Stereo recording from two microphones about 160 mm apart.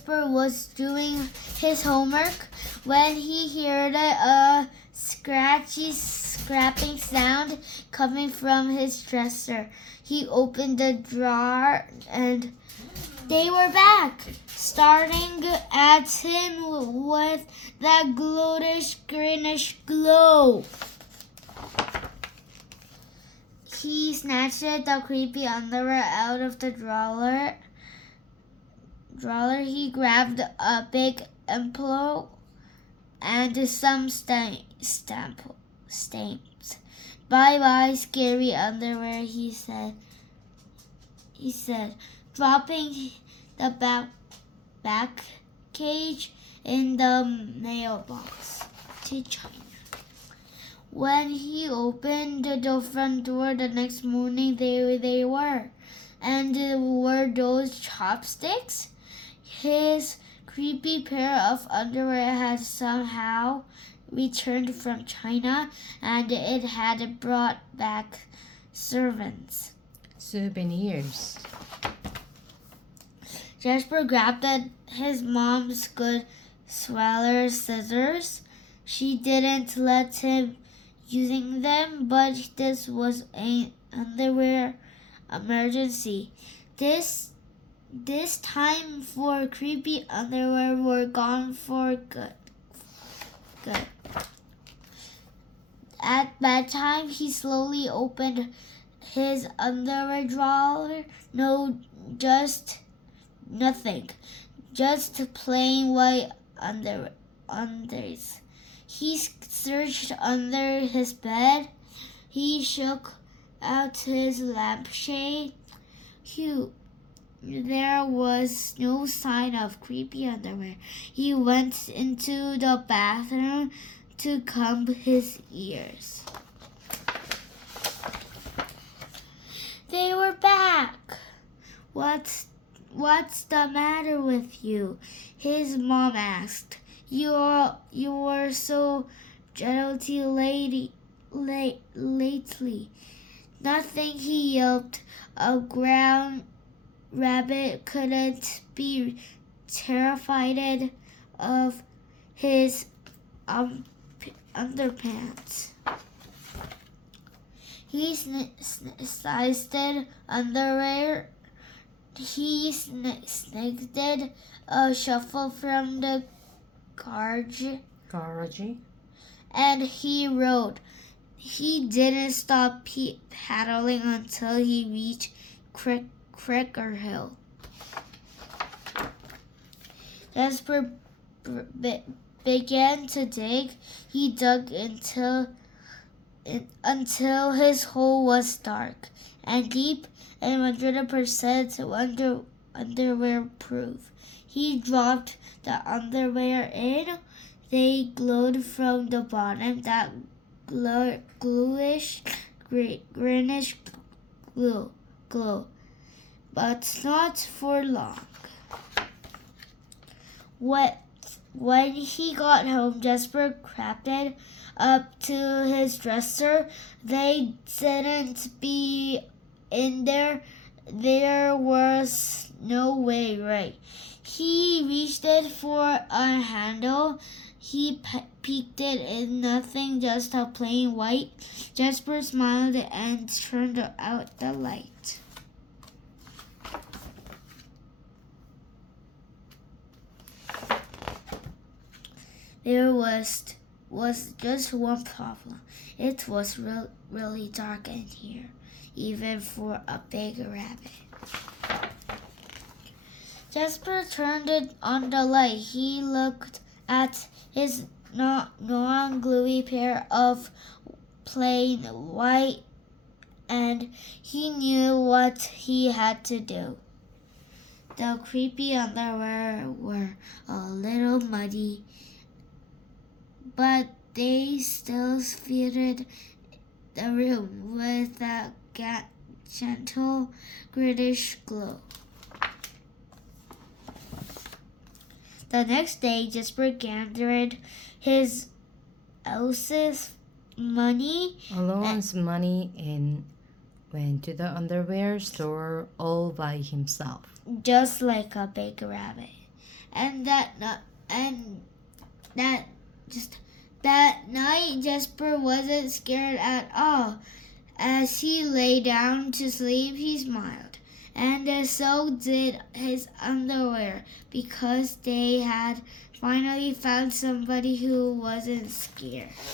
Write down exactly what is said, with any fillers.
Jasper was doing his homework when he heard a, a scratchy, scrapping sound coming from his dresser. He opened the drawer and they were back, staring at him with that gloatish, greenish glow. He snatched the creepy underwear out of the drawer. drawer. He grabbed a big envelope and some stamp, stamp, stamps. Bye-bye, scary underwear, he said. He said, dropping the back, back cage in the mailbox to China. When he opened the front door the next morning, there they were. And were those chopsticks? His creepy pair of underwear had somehow returned from China, and it had brought back servants. Souvenirs. Jasper grabbed at his mom's good sweller scissors. She didn't let him using them, but this was an underwear emergency. This this time for creepy underwear were gone for good. Good. At bedtime, he slowly opened his underwear drawer. No, just nothing. Just plain white under unders. He searched under his bed. He shook out his lampshade. Phew, there was no sign of creepy underwear. He went into the bathroom to comb his ears. They were back. What's, what's the matter with you? His mom asked. You're, you were so jolty lady, late, lately. Nothing, he yelped. A ground rabbit couldn't be terrified of his um, underpants. He sn- sn- sized underwear. He sn- snigged a shuffle from the Gargi. Gargi. And he rode. He didn't stop pe- paddling until he reached Crick- Cricker Hill. Jasper b- began to dig. He dug until, it, until his hole was dark and deep and one hundred percent under, underwear proof. He dropped the underwear in. They glowed from the bottom, that glow, bluish, greenish glow, glow, but not for long. What, when he got home, Jasper crept up to his dresser. They didn't be in there. There was no way, right? He reached it for a handle. He pe- peeked it in, nothing, just a plain white. Jasper smiled and turned out the light. There was was just one problem. It was re- really dark in here, even for a big rabbit. Jasper turned it on the light. He looked at his non-gluey pair of plain white, and he knew what he had to do. The creepy underwear were a little muddy, but they still fitted the room with a ga- gentle, greenish glow. The next day, Jasper gathered his else's money. Allowance money and went to the underwear store all by himself. Just like a big rabbit. And that not and that just that night Jasper wasn't scared at all. As he lay down to sleep, he smiled. And so did his underwear, because they had finally found somebody who wasn't scared.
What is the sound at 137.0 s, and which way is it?
A child's voice, 60° left (ahead or behind).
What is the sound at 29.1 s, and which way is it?
Child singing, 30° left (ahead or behind).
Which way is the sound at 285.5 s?
45° left (ahead or behind).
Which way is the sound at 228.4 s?
40° left (ahead or behind).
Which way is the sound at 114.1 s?
40° left (ahead or behind).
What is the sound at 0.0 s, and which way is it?
A child's voice, 25° left (ahead or behind).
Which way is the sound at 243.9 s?
60° left (ahead or behind).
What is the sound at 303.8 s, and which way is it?
Speech, 65° left (ahead or behind).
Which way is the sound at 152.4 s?
55° left (ahead or behind).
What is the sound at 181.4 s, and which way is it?
A woman's voice, 35° left (ahead or behind).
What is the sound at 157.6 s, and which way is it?
A child's voice, 35° left (ahead or behind).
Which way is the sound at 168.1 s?
15° right (ahead or behind).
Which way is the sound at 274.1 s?
70° left (ahead or behind).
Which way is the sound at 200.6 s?
60° left (ahead or behind).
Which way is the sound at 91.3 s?
50° left (ahead or behind).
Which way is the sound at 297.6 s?
45° left (ahead or behind).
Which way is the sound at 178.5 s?
15° left (ahead or behind).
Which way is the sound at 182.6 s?
35° left (ahead or behind).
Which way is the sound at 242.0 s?
55° left (ahead or behind).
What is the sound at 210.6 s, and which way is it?
A child's voice, 45° left (ahead or behind).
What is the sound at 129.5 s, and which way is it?
Speech, 35° left (ahead or behind).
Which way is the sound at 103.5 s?
40° left (ahead or behind).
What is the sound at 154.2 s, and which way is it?
Speech, 55° left (ahead or behind).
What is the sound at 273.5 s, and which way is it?
Speech, 75° left (ahead or behind).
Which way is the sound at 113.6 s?
40° left (ahead or behind).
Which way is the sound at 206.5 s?
50° left (ahead or behind).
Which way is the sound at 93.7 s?
50° left (ahead or behind).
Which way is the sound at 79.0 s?
45° left (ahead or behind).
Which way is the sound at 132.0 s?
55° left (ahead or behind).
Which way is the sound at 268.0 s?
50° left (ahead or behind).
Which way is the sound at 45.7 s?
40° left (ahead or behind).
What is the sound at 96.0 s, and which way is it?
Child singing, 30° left (ahead or behind).